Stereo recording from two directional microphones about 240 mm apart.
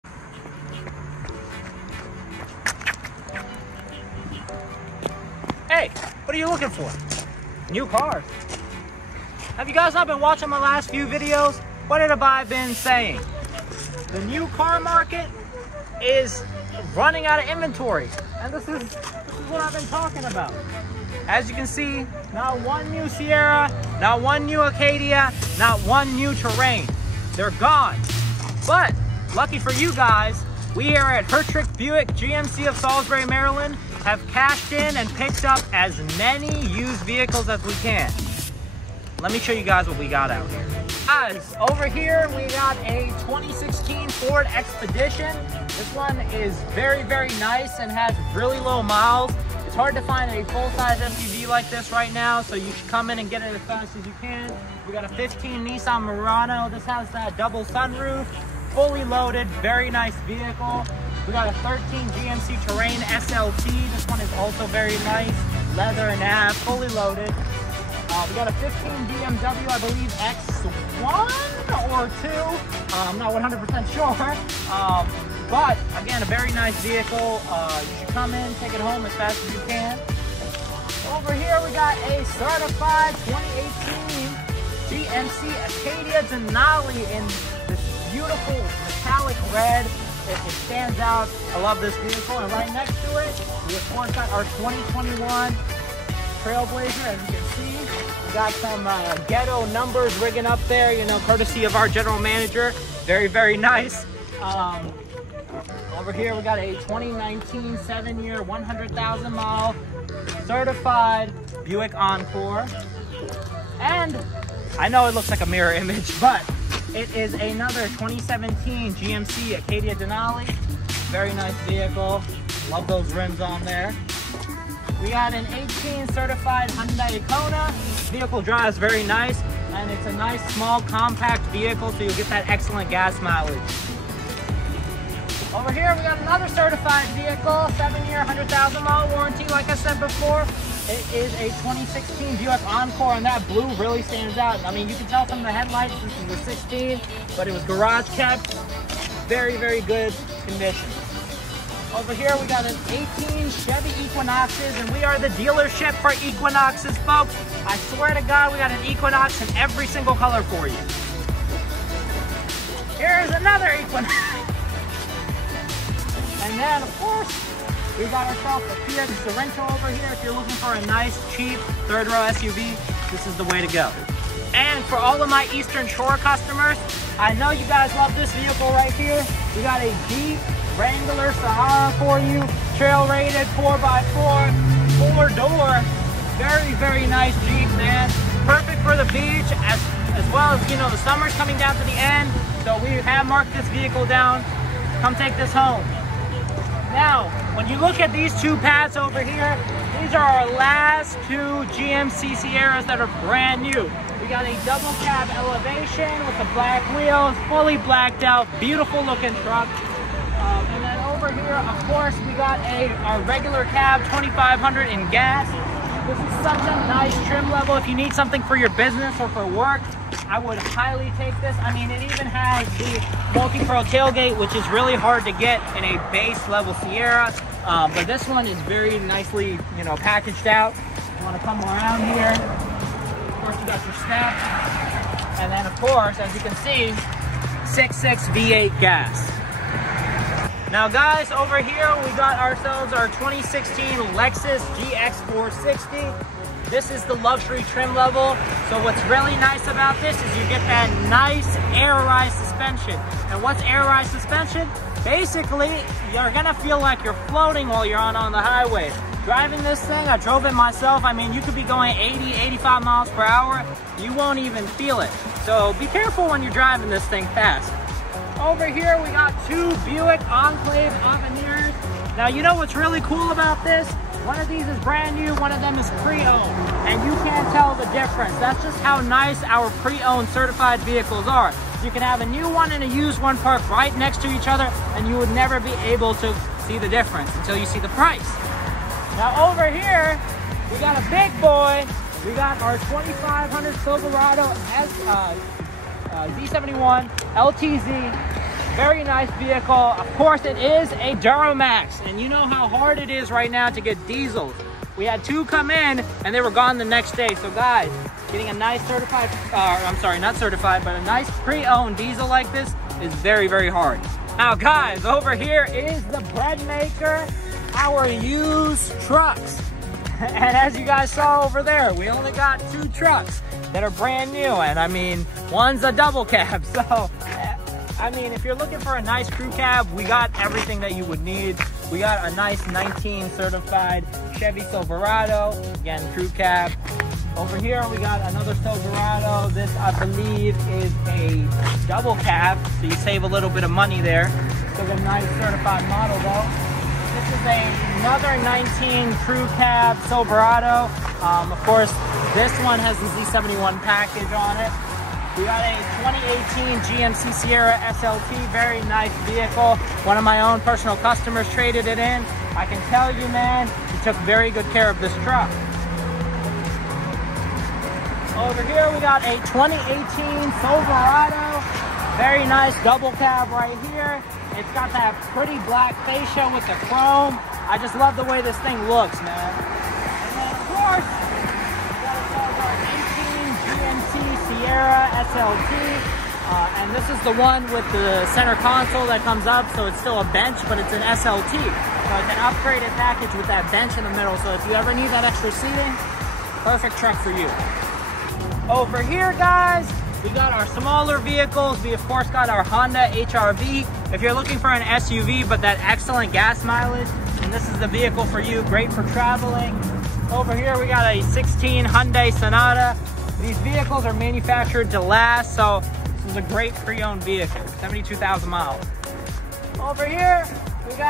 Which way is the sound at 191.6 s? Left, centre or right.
Centre.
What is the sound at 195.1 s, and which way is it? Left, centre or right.
Speech, centre.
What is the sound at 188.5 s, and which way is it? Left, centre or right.
Music, centre.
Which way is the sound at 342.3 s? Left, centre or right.
Centre.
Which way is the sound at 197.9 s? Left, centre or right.
Centre.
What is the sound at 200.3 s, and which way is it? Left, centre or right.
Speech, centre.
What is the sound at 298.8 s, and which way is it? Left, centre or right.
Speech, centre.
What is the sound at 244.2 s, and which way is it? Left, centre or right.
Speech, centre.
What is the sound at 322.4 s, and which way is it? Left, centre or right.
Speech, centre.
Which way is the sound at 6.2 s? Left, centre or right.
Centre.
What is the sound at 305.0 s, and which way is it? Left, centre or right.
Speech, centre.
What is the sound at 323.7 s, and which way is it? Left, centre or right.
Speech, centre.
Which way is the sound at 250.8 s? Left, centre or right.
Centre.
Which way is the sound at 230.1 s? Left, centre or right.
Centre.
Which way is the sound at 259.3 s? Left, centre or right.
Centre.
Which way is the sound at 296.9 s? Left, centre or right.
Centre.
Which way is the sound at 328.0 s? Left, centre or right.
Centre.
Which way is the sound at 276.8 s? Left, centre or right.
Centre.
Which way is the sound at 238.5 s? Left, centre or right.
Centre.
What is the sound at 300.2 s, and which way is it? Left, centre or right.
Speech, centre.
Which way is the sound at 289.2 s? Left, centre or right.
Centre.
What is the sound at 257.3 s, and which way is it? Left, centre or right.
Speech, centre.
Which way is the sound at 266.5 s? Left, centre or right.
Centre.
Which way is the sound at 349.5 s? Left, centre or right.
Centre.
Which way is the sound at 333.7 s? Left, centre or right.
Left.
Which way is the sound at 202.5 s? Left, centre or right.
Centre.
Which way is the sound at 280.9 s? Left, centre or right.
Centre.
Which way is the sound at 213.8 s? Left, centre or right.
Centre.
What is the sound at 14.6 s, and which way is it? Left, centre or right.
Speech, centre.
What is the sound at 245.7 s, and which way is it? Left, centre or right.
Speech, left.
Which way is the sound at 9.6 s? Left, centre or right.
Centre.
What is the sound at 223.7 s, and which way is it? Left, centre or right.
Speech, centre.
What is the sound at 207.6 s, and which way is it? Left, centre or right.
Speech, centre.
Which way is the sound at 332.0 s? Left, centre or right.
Centre.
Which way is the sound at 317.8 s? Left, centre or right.
Centre.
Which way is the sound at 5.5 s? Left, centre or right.
Centre.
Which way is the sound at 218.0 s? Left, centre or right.
Centre.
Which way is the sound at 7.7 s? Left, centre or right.
Centre.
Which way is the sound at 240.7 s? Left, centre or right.
Centre.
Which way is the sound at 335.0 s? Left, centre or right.
Centre.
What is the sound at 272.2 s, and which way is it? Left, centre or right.
Speech, centre.